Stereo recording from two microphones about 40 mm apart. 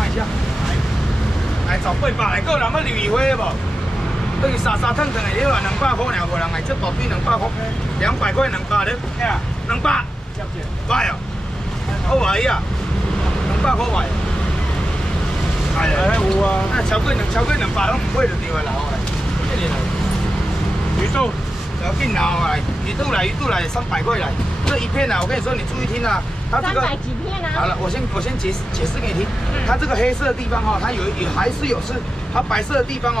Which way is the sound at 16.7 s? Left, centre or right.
Centre.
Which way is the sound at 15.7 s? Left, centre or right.
Left.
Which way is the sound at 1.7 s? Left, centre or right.
Centre.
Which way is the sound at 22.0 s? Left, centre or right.
Centre.